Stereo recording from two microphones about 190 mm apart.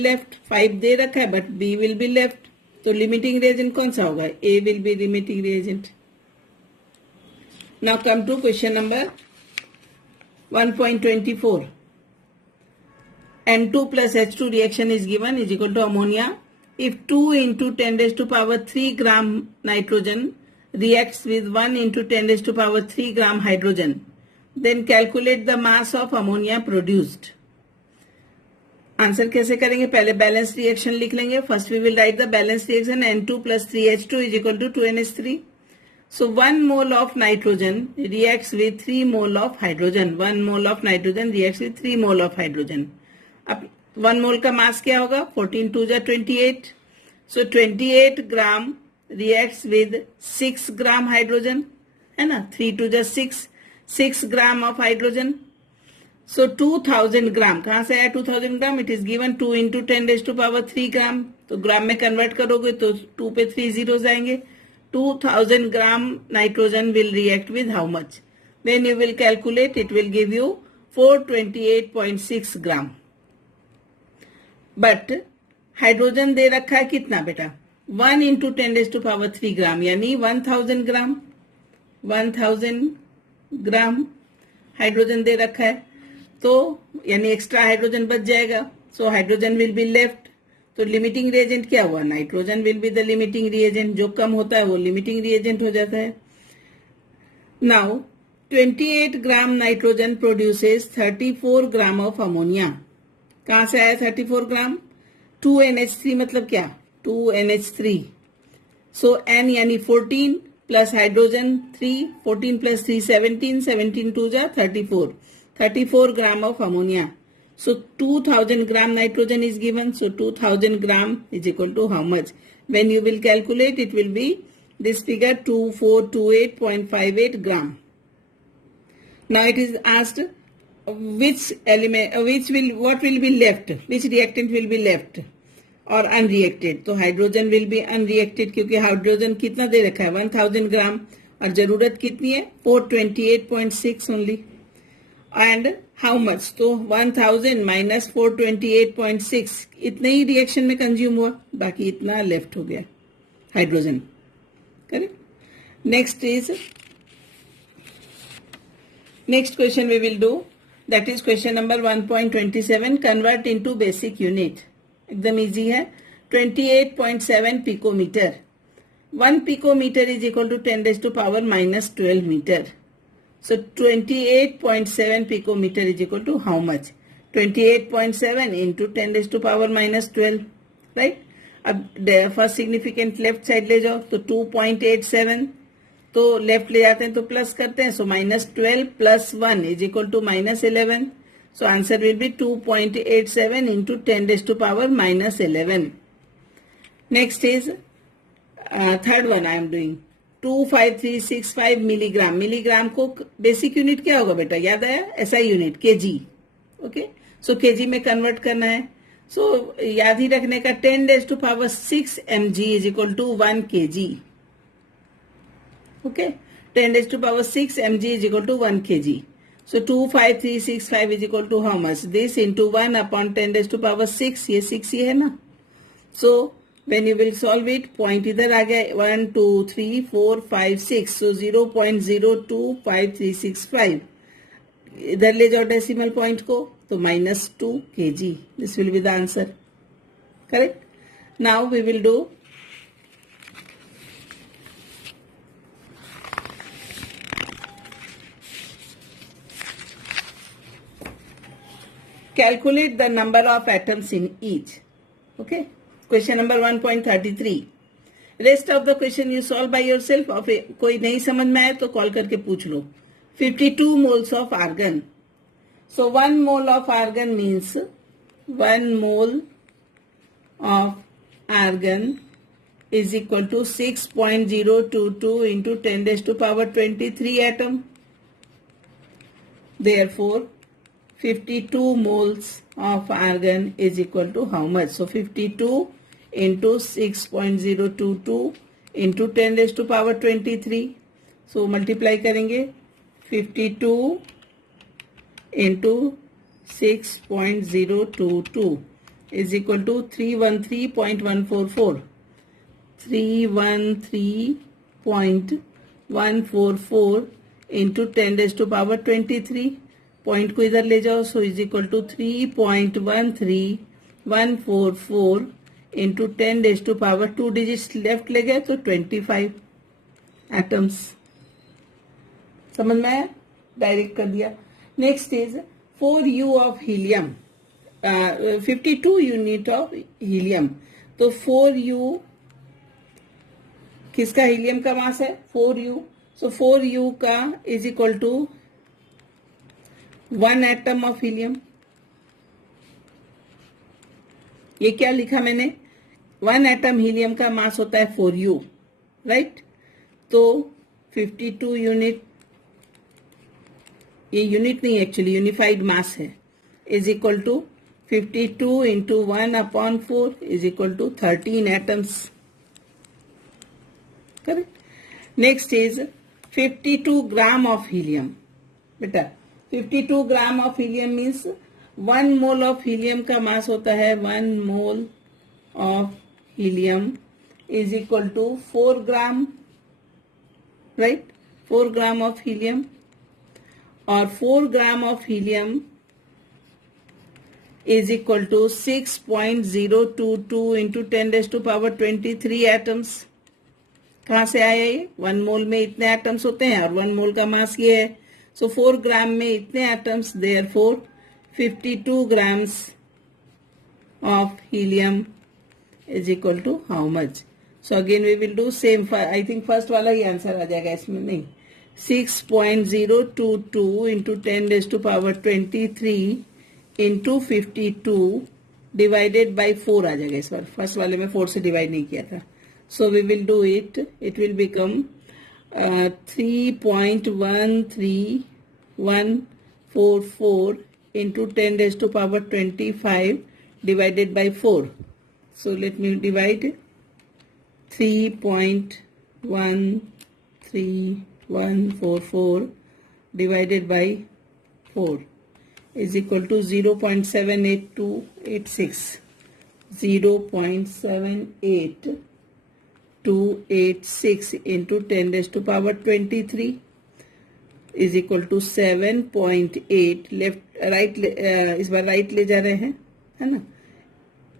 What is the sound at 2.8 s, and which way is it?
Speech, 45° right (ahead or behind).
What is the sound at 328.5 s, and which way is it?
Speech, 55° right (ahead or behind).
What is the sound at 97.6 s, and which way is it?
A woman's voice, 55° right (ahead or behind).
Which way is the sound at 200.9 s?
45° right (ahead or behind).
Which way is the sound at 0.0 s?
50° right (ahead or behind).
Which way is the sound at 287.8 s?
35° right (ahead or behind).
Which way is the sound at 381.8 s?
55° right (ahead or behind).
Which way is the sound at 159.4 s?
35° right (ahead or behind).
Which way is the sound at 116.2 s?
45° right (ahead or behind).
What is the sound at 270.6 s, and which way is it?
Speech, 55° right (ahead or behind).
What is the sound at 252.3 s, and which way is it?
Speech, 40° right (ahead or behind).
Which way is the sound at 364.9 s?
60° right (ahead or behind).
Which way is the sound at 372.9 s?
55° right (ahead or behind).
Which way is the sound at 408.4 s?
55° right (ahead or behind).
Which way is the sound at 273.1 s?
50° right (ahead or behind).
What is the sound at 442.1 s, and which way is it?
Speech, 55° right (ahead or behind).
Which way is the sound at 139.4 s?
50° right (ahead or behind).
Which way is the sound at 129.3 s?
50° right (ahead or behind).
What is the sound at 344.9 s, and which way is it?
Speech, 60° right (ahead or behind).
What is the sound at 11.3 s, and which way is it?
Speech, 40° right (ahead or behind).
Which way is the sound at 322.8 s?
60° right (ahead or behind).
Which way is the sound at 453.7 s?
55° right (ahead or behind).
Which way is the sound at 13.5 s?
35° right (ahead or behind).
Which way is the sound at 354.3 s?
60° right (ahead or behind).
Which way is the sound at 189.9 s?
30° right (ahead or behind).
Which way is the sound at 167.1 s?
45° right (ahead or behind).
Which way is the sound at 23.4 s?
40° right (ahead or behind).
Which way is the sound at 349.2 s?
55° right (ahead or behind).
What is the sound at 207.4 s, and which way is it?
Speech, 45° right (ahead or behind).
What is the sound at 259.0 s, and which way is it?
Speech, 45° right (ahead or behind).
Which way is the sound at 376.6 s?
55° right (ahead or behind).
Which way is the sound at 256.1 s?
50° right (ahead or behind).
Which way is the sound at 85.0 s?
55° right (ahead or behind).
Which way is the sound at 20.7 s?
40° right (ahead or behind).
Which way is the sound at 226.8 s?
55° right (ahead or behind).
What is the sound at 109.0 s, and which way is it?
Speech, 50° right (ahead or behind).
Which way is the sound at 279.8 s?
55° right (ahead or behind).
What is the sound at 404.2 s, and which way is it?
Speech, 55° right (ahead or behind).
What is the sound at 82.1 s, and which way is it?
Speech, 50° right (ahead or behind).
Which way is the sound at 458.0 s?
50° right (ahead or behind).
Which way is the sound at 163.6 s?
45° right (ahead or behind).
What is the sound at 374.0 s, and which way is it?
Speech, 60° right (ahead or behind).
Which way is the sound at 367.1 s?
55° right (ahead or behind).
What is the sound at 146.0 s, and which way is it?
Speech, 50° right (ahead or behind).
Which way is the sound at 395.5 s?
55° right (ahead or behind).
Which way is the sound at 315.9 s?
50° right (ahead or behind).